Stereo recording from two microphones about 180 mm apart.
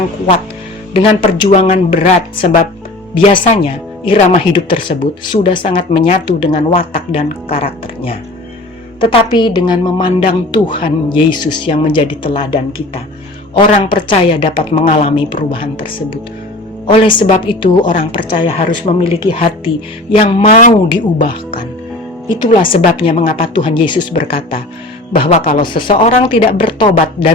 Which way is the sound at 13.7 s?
50° left (ahead or behind).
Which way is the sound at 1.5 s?
30° left (ahead or behind).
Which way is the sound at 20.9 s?
25° left (ahead or behind).